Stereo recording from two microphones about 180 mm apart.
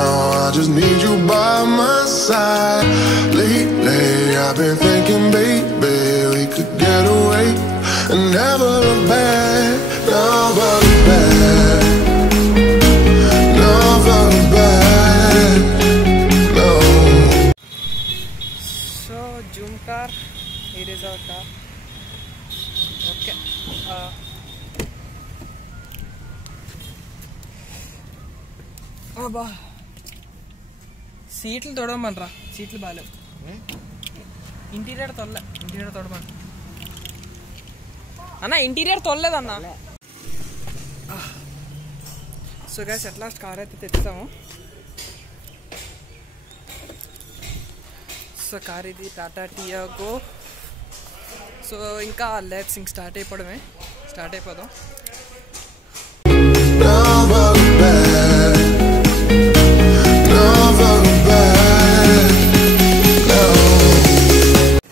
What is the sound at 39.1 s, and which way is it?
Speech, 20° left (ahead or behind).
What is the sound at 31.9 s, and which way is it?
Speech, 5° left (ahead or behind).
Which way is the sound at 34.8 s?
15° left (ahead or behind).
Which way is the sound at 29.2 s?
5° left (ahead or behind).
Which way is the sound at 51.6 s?
Centre (ahead or behind).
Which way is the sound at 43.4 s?
5° left (ahead or behind).